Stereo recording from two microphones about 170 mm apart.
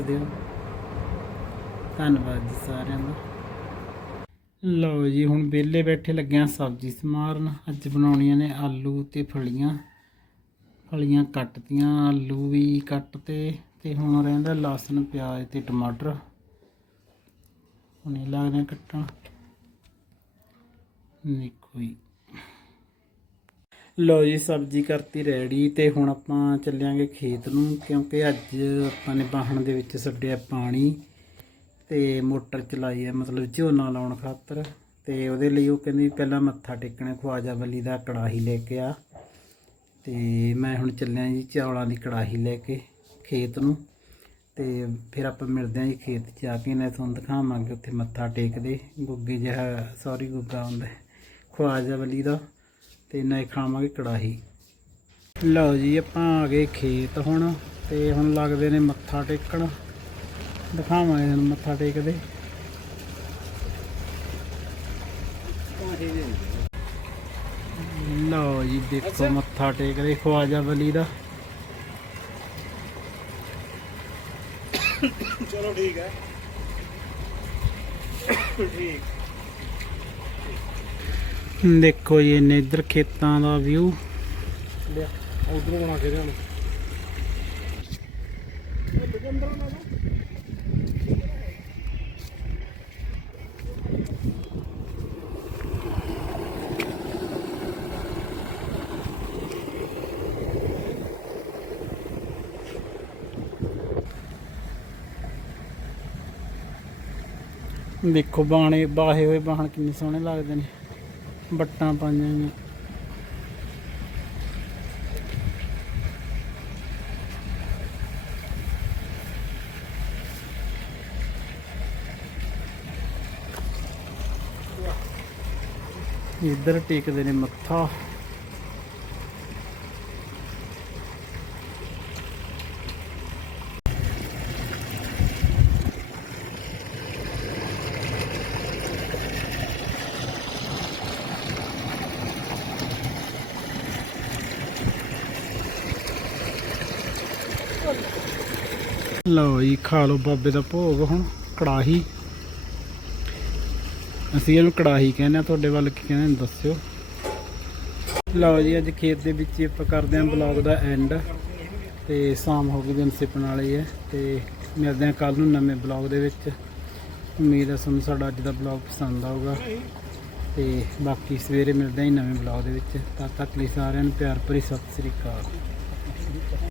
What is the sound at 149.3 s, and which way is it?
Speech, 5° left (ahead or behind).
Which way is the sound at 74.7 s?
35° left (ahead or behind).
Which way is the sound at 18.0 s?
10° left (ahead or behind).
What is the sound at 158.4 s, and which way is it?
Speech, 5° left (ahead or behind).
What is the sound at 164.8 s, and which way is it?
Speech, 5° left (ahead or behind).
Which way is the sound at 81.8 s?
15° left (ahead or behind).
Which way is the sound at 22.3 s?
Centre (ahead or behind).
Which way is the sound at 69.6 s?
5° right (ahead or behind).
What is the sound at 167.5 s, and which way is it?
Speech, 5° left (ahead or behind).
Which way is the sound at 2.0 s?
5° left (ahead or behind).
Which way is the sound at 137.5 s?
55° left (ahead or behind).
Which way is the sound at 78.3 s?
30° left (ahead or behind).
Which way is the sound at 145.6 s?
65° left (ahead or behind).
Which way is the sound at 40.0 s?
10° left (ahead or behind).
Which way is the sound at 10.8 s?
5° right (ahead or behind).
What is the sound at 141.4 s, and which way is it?
Boat, 20° left (ahead or behind).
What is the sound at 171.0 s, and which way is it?
Speech, centre (ahead or behind).